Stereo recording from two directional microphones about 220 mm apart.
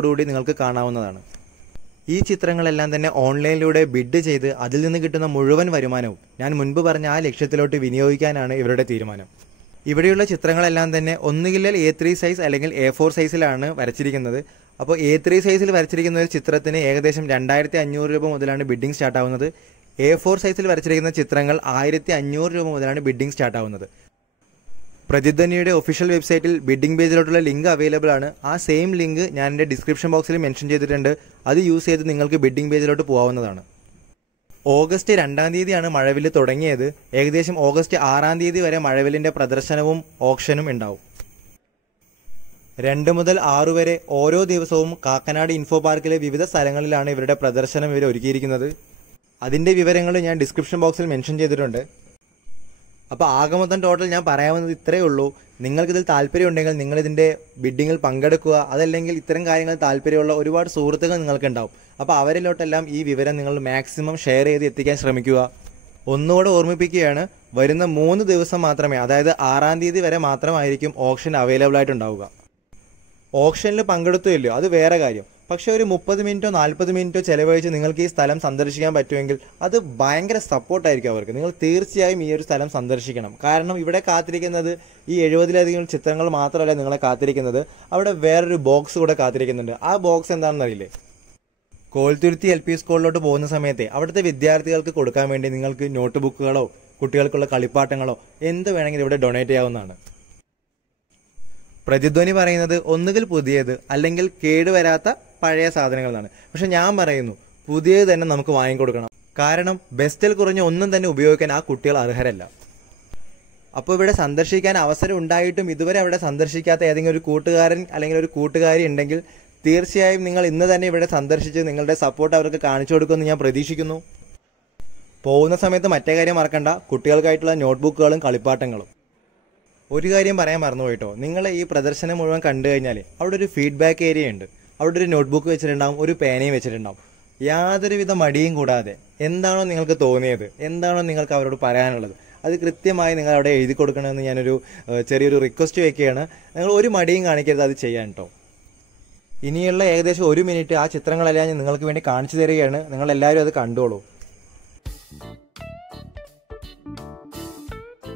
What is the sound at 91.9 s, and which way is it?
Speech, 40° right (ahead or behind).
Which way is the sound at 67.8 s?
35° right (ahead or behind).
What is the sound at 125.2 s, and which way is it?
Speech, 30° right (ahead or behind).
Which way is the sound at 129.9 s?
40° right (ahead or behind).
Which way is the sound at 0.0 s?
45° right (ahead or behind).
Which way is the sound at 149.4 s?
30° right (ahead or behind).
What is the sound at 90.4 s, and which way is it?
Speech, 30° right (ahead or behind).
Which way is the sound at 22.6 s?
40° right (ahead or behind).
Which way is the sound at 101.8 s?
50° right (ahead or behind).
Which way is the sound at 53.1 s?
40° right (ahead or behind).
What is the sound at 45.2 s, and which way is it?
A man's voice, 35° right (ahead or behind).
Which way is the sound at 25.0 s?
50° right (ahead or behind).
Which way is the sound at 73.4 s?
35° right (ahead or behind).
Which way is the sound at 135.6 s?
35° right (ahead or behind).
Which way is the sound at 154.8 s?
Centre (ahead or behind).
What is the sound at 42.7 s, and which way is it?
A man's voice, 35° right (ahead or behind).